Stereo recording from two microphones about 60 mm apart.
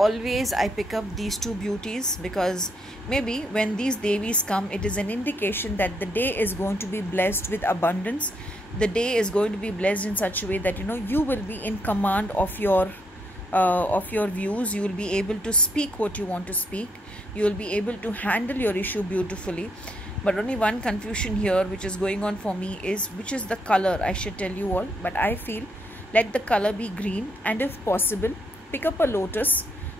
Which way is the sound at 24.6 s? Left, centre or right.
Left.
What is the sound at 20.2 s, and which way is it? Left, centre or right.
Speech, centre.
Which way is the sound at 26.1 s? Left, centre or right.
Centre.